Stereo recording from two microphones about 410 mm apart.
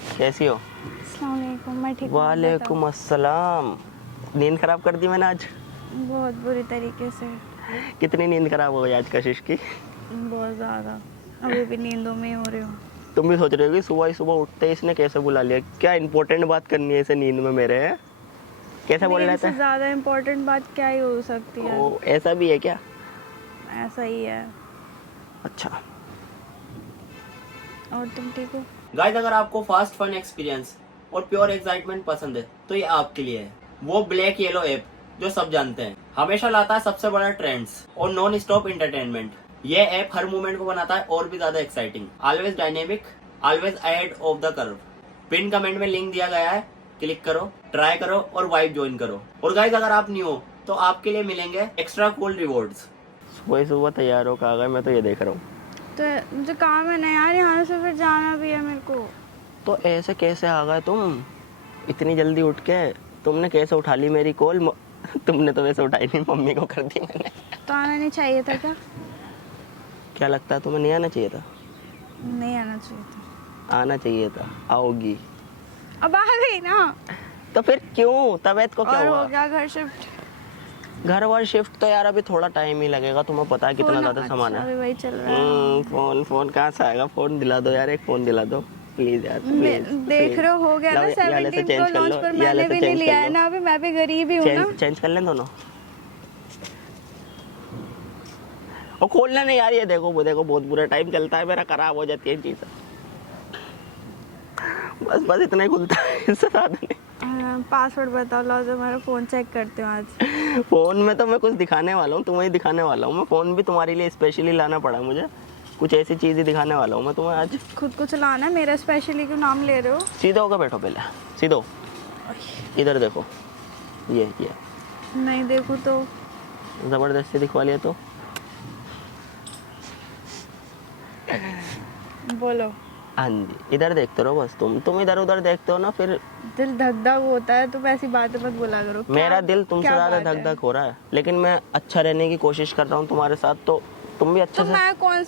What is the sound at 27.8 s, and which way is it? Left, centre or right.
Speech, centre.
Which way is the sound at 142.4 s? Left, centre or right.
Left.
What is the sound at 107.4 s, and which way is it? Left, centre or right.
Speech, right.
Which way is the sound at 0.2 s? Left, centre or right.
Left.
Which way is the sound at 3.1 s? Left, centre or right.
Left.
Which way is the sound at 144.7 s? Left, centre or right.
Right.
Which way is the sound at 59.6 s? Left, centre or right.
Left.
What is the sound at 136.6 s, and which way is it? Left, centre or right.
Speech, right.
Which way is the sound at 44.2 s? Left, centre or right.
Centre.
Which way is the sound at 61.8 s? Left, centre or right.
Left.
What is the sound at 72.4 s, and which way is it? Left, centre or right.
A woman's voice, right.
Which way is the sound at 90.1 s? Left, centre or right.
Right.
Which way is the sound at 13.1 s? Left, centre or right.
Left.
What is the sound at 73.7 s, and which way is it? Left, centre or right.
Speech, left.